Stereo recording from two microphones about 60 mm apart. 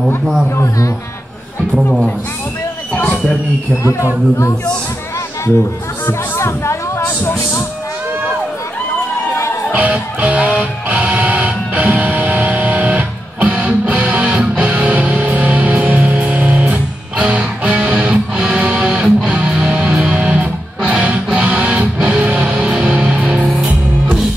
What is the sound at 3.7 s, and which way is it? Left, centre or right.
Speech, left.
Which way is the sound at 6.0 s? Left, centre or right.
Left.